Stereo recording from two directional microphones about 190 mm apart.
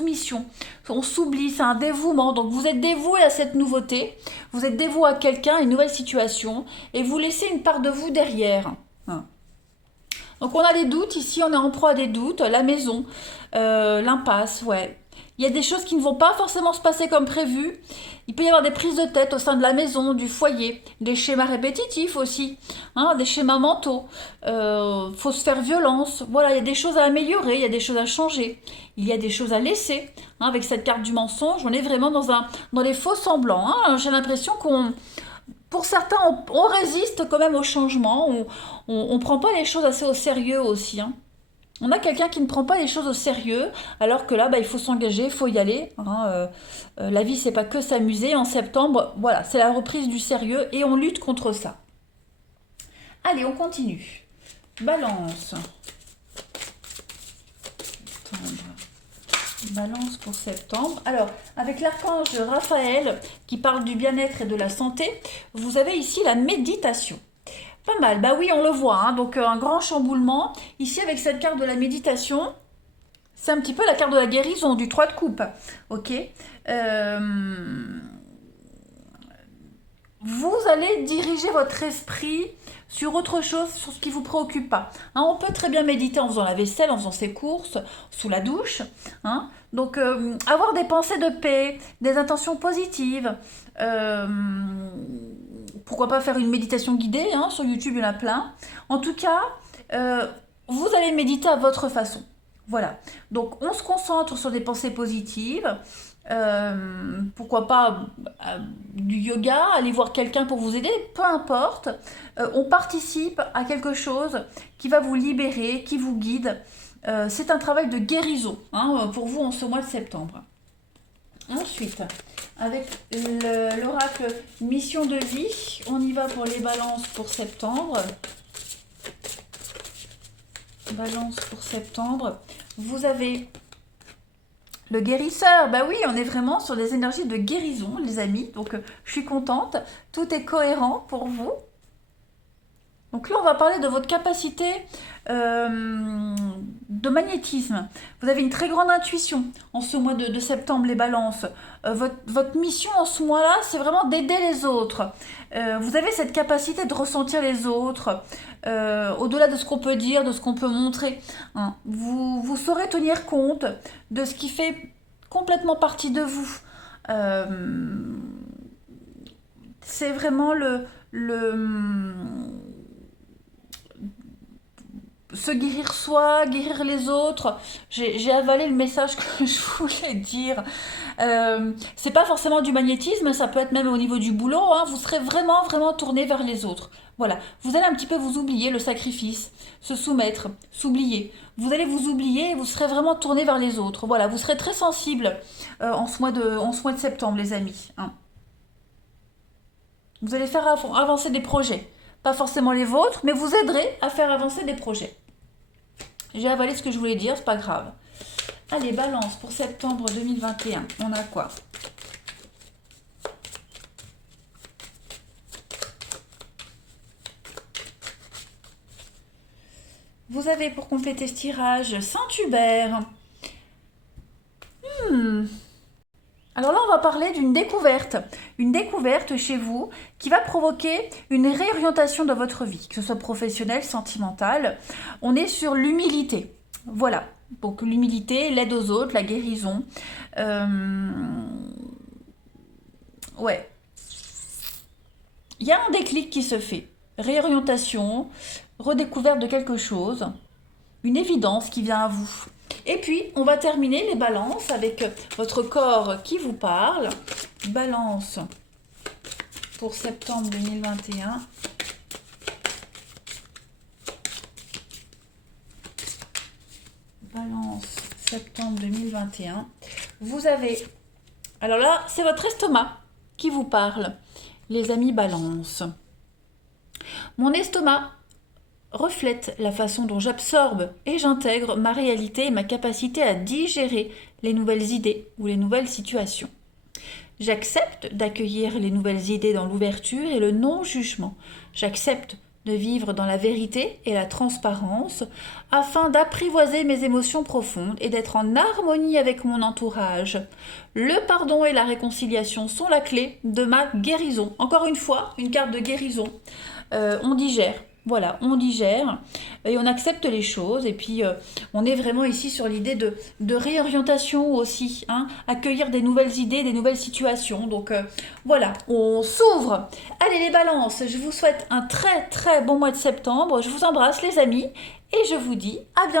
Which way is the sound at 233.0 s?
15° left (ahead or behind).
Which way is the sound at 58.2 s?
30° left (ahead or behind).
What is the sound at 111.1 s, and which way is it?
A woman's voice, 15° left (ahead or behind).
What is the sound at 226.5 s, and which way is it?
A woman's voice, 20° left (ahead or behind).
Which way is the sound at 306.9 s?
20° left (ahead or behind).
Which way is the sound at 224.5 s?
25° left (ahead or behind).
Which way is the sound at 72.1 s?
30° left (ahead or behind).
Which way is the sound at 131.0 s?
30° left (ahead or behind).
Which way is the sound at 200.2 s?
20° left (ahead or behind).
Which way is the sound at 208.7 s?
35° left (ahead or behind).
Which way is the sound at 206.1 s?
25° left (ahead or behind).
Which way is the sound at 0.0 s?
Centre (ahead or behind).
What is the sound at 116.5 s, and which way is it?
A woman's voice, 15° left (ahead or behind).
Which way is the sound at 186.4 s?
30° left (ahead or behind).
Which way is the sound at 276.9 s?
40° left (ahead or behind).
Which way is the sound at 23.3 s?
25° left (ahead or behind).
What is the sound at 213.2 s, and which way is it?
Chopping, 25° left (ahead or behind).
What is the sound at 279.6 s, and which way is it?
A woman's voice, 40° left (ahead or behind).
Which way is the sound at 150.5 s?
15° left (ahead or behind).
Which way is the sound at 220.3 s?
45° left (ahead or behind).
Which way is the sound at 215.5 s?
25° left (ahead or behind).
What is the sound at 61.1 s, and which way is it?
A woman's voice, 45° left (ahead or behind).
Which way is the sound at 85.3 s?
35° left (ahead or behind).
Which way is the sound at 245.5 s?
35° left (ahead or behind).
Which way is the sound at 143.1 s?
20° left (ahead or behind).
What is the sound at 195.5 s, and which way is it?
Speech, 15° left (ahead or behind).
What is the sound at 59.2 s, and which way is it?
Speech, 30° left (ahead or behind).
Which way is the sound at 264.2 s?
35° left (ahead or behind).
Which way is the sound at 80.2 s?
10° left (ahead or behind).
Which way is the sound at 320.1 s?
45° left (ahead or behind).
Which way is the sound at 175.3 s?
15° left (ahead or behind).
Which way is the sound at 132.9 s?
40° left (ahead or behind).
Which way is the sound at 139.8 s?
20° left (ahead or behind).